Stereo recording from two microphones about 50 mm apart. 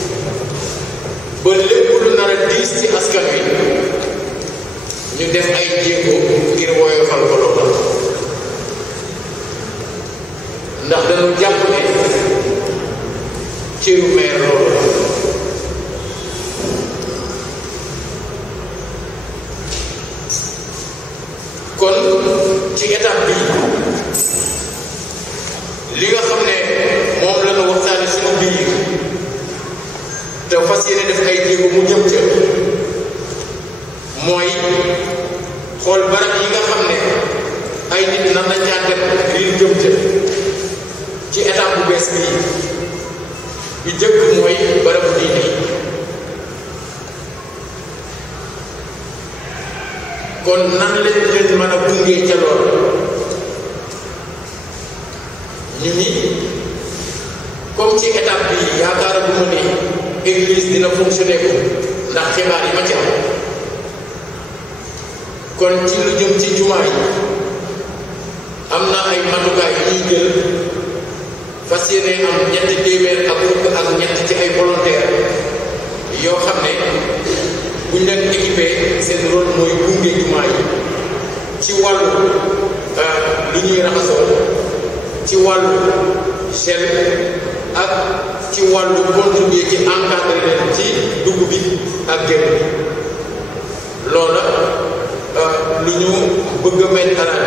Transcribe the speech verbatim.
ba lépp lu nar a diis ci askan wi ñu def ay jéego ngir woyofal ko loola ndax dañu jàpp ne cëru meer loolu kon ci étape bi li nga xam ne moom la ñu waxtaane suñu biir te fas yéene def ay jéego mu jëm ca mooy xool barab yi nga xam ne ay nit nan la caa dem ngir jëm ca ci étape bu bees bii bi jëkk mooy barabu diine yi kon nan leen leen mën a gungee ca lool ñu ni comme ci étape bi yaakaar bu ma ni église dina fonctionner ko ndax xibaar yi ma ci am kon ci lu jëm ci jumaa yi am na ay matukaay yu ñuy jël fas yéene am ñetti téeméer ak fukk ak ñett ci ay volontaire yoo xam ne buñ leen équipé seen rôle mooy gunge jumaa yi ci wàllu lu ñuy raxasoo ci wàllu gel ak ci wàllu contribuer ci encadré leen ci dugg bi ak génn bi loola lu ñu bëgg a mettre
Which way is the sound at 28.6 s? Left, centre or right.
Centre.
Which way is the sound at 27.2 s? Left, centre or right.
Left.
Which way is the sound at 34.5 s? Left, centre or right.
Centre.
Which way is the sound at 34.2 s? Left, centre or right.
Left.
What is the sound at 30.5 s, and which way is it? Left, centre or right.
A man's voice, left.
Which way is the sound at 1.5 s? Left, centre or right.
Left.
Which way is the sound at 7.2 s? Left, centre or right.
Centre.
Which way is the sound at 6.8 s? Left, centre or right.
Left.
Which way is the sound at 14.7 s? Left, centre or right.
Centre.